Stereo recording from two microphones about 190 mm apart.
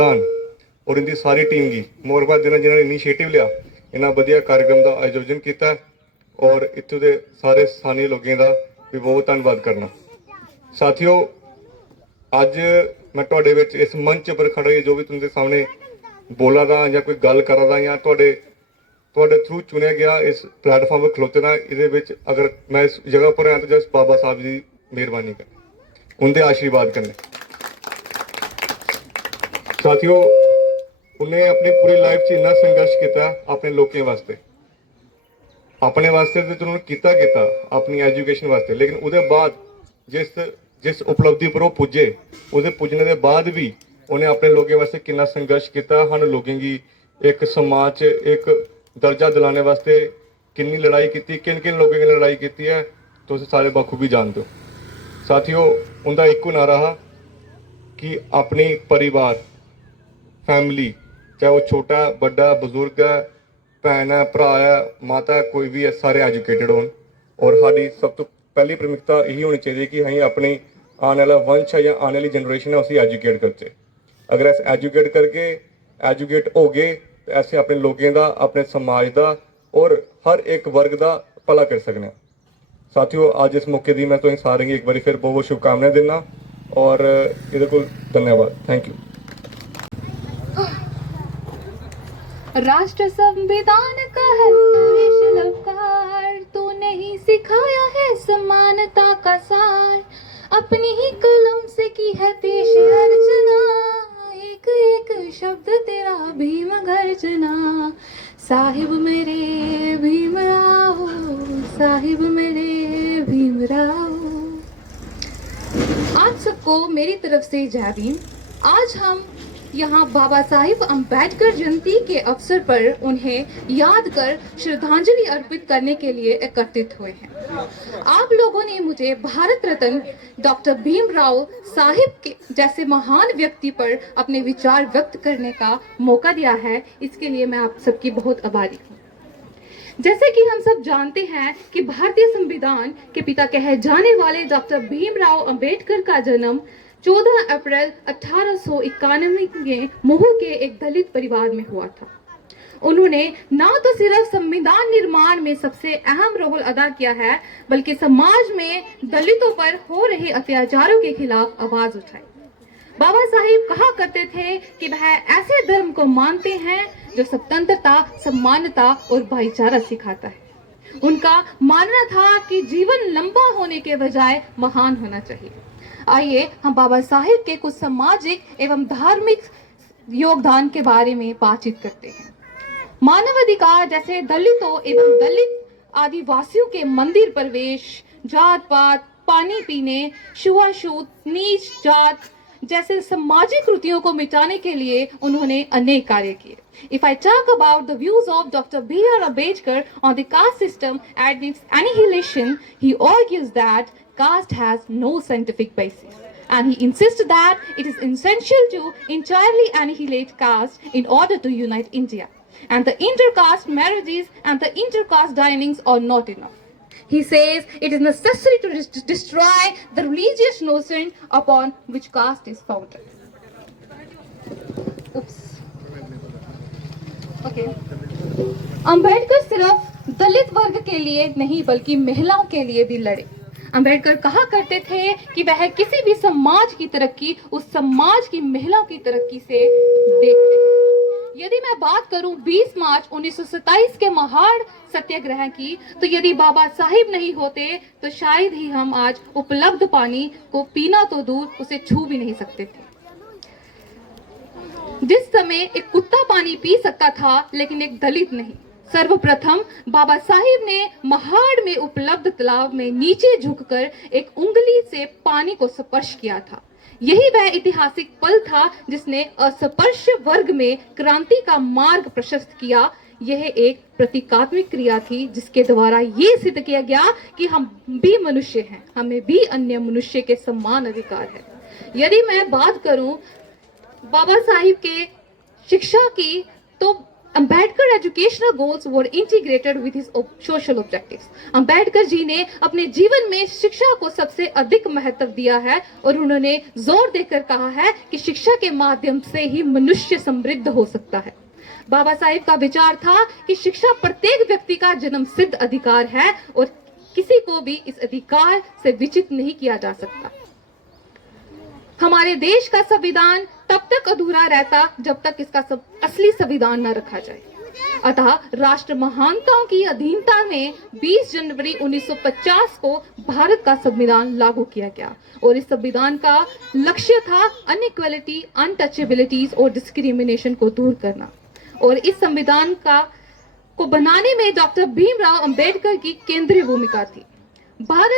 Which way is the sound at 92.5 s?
40° right (ahead or behind).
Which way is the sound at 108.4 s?
40° right (ahead or behind).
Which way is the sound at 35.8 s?
40° right (ahead or behind).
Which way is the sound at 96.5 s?
45° right (ahead or behind).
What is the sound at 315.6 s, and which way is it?
A woman's voice, 45° right (ahead or behind).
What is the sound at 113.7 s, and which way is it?
A woman's voice, 40° right (ahead or behind).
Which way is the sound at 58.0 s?
35° right (ahead or behind).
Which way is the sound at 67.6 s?
35° right (ahead or behind).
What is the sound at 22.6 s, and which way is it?
Speech, 40° right (ahead or behind).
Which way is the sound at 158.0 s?
45° right (ahead or behind).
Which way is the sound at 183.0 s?
40° right (ahead or behind).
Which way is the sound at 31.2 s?
40° right (ahead or behind).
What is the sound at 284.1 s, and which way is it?
A woman's voice, 45° right (ahead or behind).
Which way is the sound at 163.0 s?
45° right (ahead or behind).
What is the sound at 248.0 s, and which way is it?
A woman's voice, 45° right (ahead or behind).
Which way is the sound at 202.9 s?
35° right (ahead or behind).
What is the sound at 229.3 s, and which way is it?
A woman's voice, 35° right (ahead or behind).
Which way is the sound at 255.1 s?
45° right (ahead or behind).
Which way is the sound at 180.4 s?
40° right (ahead or behind).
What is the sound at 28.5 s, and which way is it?
Clapping, 25° left (ahead or behind).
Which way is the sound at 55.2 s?
35° right (ahead or behind).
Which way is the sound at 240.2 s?
40° right (ahead or behind).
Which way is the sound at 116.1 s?
40° right (ahead or behind).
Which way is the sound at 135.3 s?
45° right (ahead or behind).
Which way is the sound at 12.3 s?
40° right (ahead or behind).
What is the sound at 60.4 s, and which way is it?
Speech, 35° right (ahead or behind).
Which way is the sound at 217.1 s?
60° right (ahead or behind).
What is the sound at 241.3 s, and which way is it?
A woman's voice, 35° right (ahead or behind).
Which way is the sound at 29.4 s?
35° left (ahead or behind).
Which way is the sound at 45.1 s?
35° right (ahead or behind).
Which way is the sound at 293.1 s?
45° right (ahead or behind).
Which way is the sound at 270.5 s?
45° right (ahead or behind).